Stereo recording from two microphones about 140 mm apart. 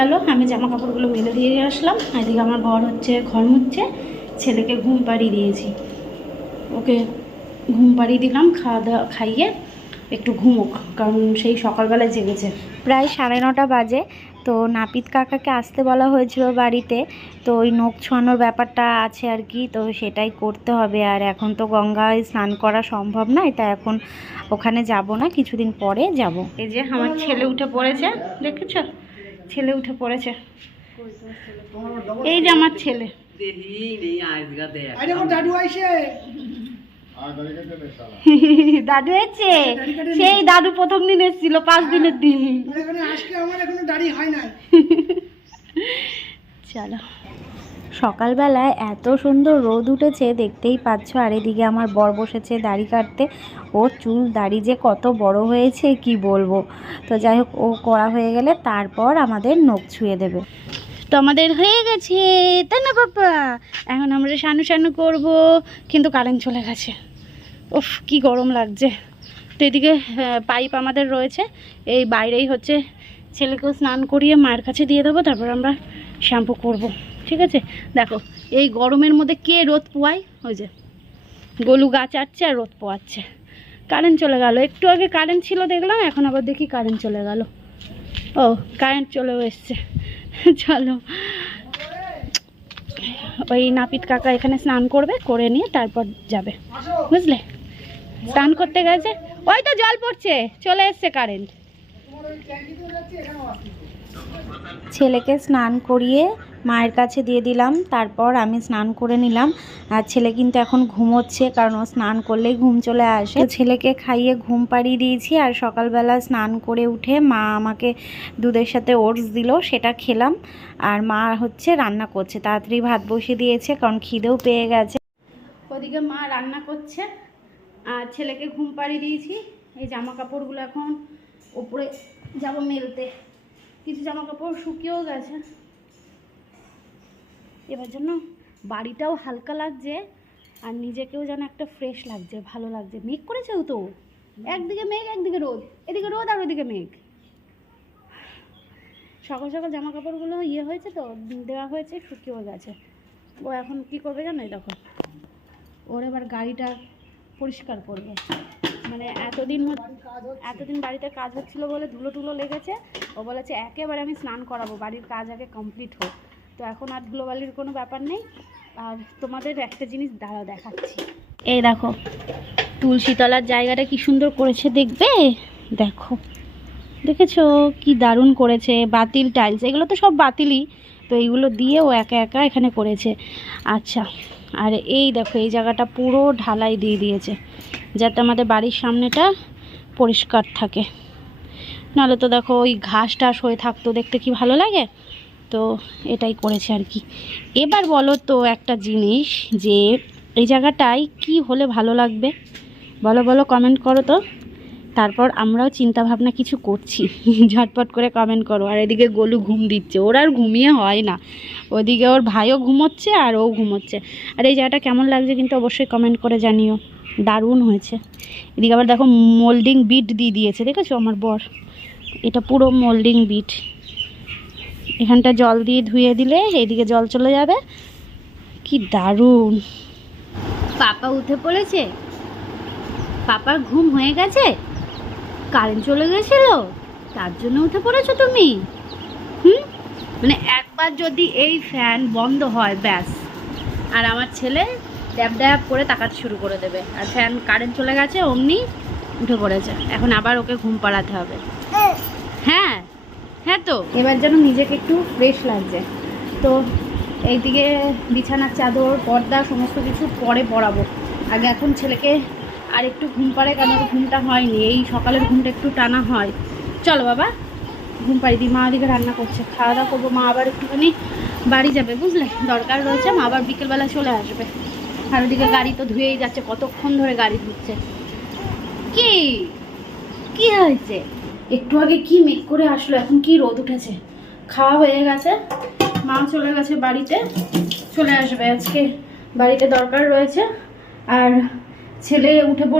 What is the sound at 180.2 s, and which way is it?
Speech, 10° left (ahead or behind).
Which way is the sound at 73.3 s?
15° left (ahead or behind).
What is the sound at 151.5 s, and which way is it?
A woman's voice, 15° left (ahead or behind).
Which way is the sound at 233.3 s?
10° left (ahead or behind).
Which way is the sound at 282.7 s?
15° left (ahead or behind).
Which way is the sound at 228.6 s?
Centre (ahead or behind).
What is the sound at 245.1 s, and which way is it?
A woman's voice, 10° left (ahead or behind).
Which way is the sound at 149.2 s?
25° left (ahead or behind).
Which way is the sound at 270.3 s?
10° left (ahead or behind).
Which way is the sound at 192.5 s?
Centre (ahead or behind).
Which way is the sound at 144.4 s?
25° left (ahead or behind).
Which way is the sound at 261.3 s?
20° left (ahead or behind).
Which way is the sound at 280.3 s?
5° left (ahead or behind).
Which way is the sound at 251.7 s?
20° left (ahead or behind).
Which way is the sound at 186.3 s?
Centre (ahead or behind).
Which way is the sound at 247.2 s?
5° left (ahead or behind).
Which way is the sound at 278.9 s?
5° left (ahead or behind).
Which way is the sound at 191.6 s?
5° left (ahead or behind).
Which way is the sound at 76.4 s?
15° right (ahead or behind).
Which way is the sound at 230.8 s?
5° left (ahead or behind).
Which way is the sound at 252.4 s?
15° left (ahead or behind).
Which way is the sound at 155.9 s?
90° left.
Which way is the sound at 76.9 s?
10° left (ahead or behind).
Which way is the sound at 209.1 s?
Centre (ahead or behind).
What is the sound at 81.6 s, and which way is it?
A woman's voice, centre (ahead or behind).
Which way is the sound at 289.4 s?
30° left (ahead or behind).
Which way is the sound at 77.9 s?
Centre (ahead or behind).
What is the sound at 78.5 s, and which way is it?
Speech, 30° right (ahead or behind).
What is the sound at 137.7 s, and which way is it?
A woman's voice, 15° left (ahead or behind).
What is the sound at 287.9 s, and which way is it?
A woman's voice, 10° left (ahead or behind).